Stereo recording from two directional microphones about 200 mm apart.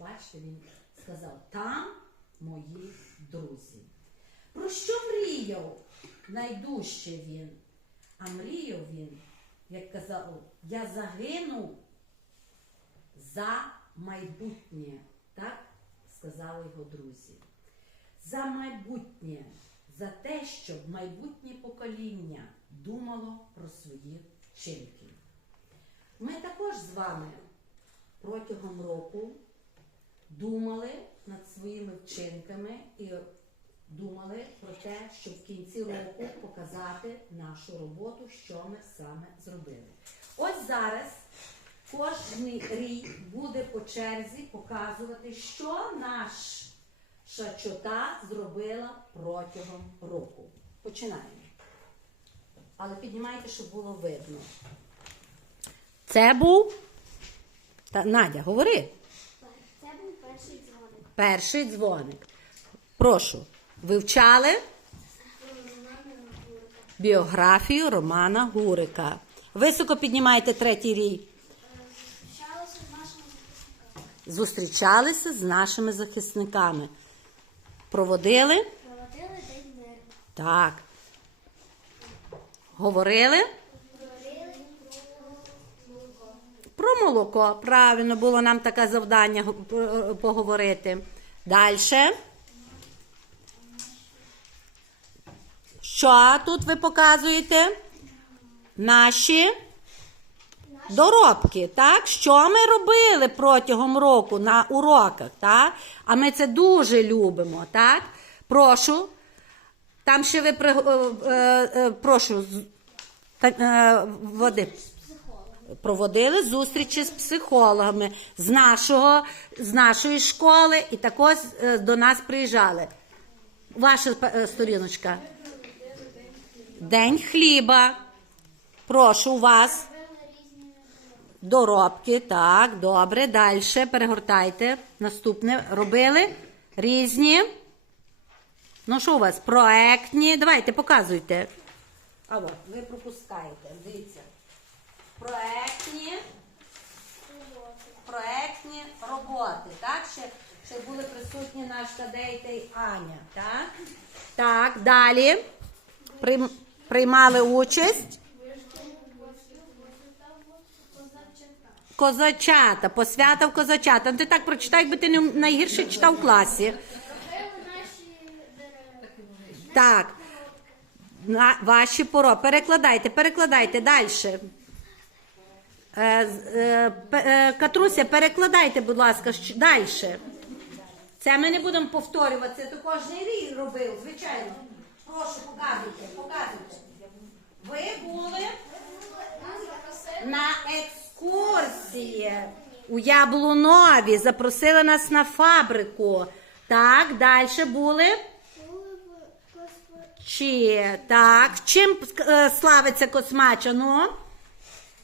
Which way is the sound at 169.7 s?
50° right (ahead or behind).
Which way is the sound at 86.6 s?
55° right (ahead or behind).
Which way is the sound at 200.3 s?
70° right (ahead or behind).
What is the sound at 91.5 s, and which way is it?
Speech, 40° right (ahead or behind).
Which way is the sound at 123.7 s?
65° right (ahead or behind).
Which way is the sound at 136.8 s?
60° right (ahead or behind).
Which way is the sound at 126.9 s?
40° right (ahead or behind).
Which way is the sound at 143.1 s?
30° right (ahead or behind).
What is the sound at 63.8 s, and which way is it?
Speech, 50° right (ahead or behind).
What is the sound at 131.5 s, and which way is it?
Speech, 25° right (ahead or behind).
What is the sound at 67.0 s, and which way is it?
Speech, 55° right (ahead or behind).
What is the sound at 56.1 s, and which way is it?
Speech, 55° right (ahead or behind).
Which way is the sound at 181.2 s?
65° right (ahead or behind).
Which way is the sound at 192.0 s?
70° right (ahead or behind).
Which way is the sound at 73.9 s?
15° right (ahead or behind).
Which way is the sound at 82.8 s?
55° right (ahead or behind).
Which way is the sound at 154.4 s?
70° right (ahead or behind).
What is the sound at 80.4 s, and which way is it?
A woman's voice, 35° right (ahead or behind).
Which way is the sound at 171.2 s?
45° right (ahead or behind).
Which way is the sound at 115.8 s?
35° right (ahead or behind).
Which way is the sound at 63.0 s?
40° right (ahead or behind).